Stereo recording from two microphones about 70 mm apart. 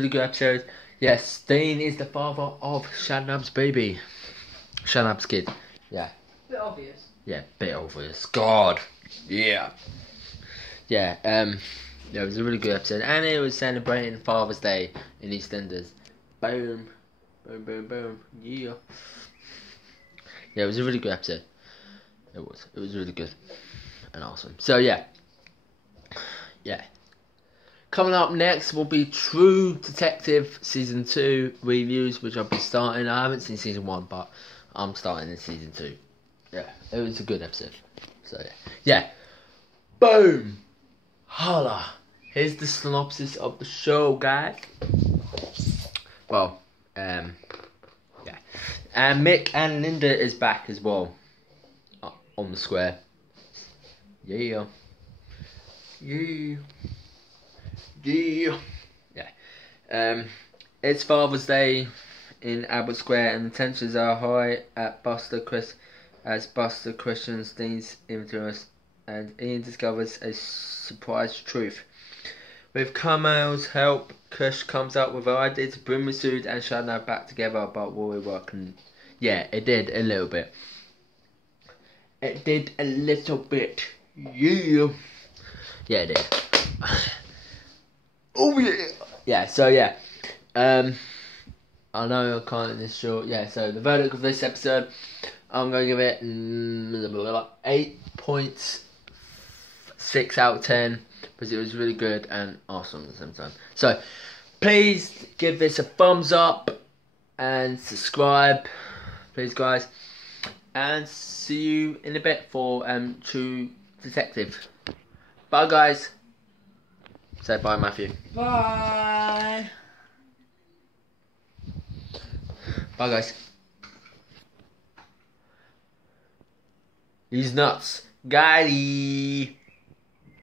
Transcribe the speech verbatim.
Really good episode. Yes, Dean is the father of Shabnam's baby. Shabnam's kid. Yeah. Bit obvious. Yeah, bit obvious. God. Yeah. Yeah, um, yeah, it was a really good episode. And it was celebrating Father's Day in EastEnders. Boom. Boom, boom, boom. Yeah. Yeah, it was a really good episode. It was. It was really good. And awesome. So, yeah. Yeah. Coming up next will be True Detective Season two reviews, which I'll be starting. I haven't seen Season one, but I'm starting in Season two. Yeah, it was a good episode. So, yeah. Yeah. Boom! Holla! Here's the synopsis of the show, guys. Well, um, yeah. And Mick and Linda is back as well. Uh, on the square. Yeah. Yeah. Yeah. Yeah. Um, it's Father's Day in Albert Square and the tensions are high at Buster Chris as Buster questions Dean's influence and Ian discovers a surprise truth. With Carmel's help, Kush comes up with an idea to bring Masood and Shabnam back together, but will it work? And yeah, it did a little bit. It did a little bit. Yeah. Yeah, it did. Oh yeah. Yeah, so yeah. Um I know I can't in this short. Yeah, so the verdict of this episode, I'm gonna give it mm, eight point six out of ten because it was really good and awesome at the same time. So please give this a thumbs up and subscribe, please guys. And see you in a bit for um True Detective. Bye guys. Say bye, Matthew. Bye. Bye, guys. He's nuts. Got it.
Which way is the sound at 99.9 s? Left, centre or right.
Left.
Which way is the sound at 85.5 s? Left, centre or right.
Left.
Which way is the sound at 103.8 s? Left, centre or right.
Centre.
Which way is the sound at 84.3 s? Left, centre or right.
Centre.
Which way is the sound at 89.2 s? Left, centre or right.
Left.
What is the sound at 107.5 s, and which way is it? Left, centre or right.
Speech, left.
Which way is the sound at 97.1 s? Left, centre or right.
Left.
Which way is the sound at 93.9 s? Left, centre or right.
Left.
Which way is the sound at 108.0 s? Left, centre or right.
Centre.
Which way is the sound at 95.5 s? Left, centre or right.
Left.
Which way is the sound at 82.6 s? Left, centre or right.
Left.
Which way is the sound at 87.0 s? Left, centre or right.
Left.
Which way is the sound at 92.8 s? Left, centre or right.
Left.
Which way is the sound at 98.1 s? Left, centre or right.
Left.